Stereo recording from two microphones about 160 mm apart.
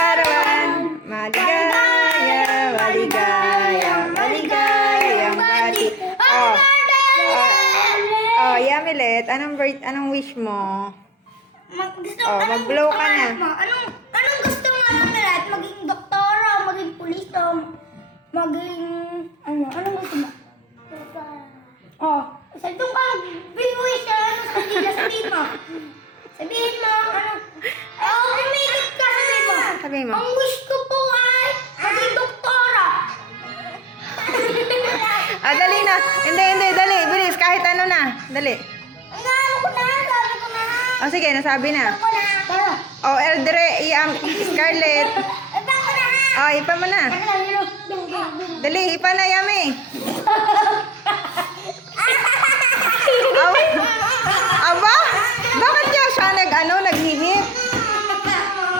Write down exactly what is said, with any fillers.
Maligaya, maligaya, maligayang bati. Oh, oh, oh Yamilet, anong birth, anong wish mo? Mag, gusto, oh, mag-blow ka na. Anong, anong gusto mo, Yamilet? Maging doktora, maging puliso, maging, ano, anong gusto mo? Oh, sa itong ka, mag-wish, ano, sabihin, sabihin mo. Sabihin mo, ano, oh, umigit ka, sabihin mo. Sabihin mo. Ang wish ko po ay maging doktora. Ah, dali na. Hindi, hindi, dali. Bilis, kahit ano na. Dali. Ano ko na, sabi ko na. Oh, sige, nasabi na. Sabi ko na. Oh, Eldre, um, Scarlett. Ipa ko na. Oh, ipa mo na. Dali, ipa na, Yami. Aba? Bakit niya siya nag, ano, naghihip?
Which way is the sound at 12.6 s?
5° left (ahead or behind).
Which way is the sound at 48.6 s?
15° left (ahead or behind).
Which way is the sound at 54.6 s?
15° left (ahead or behind).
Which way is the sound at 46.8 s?
15° left (ahead or behind).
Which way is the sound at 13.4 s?
70° left (ahead or behind).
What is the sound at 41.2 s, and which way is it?
A woman's voice, 15° left (ahead or behind).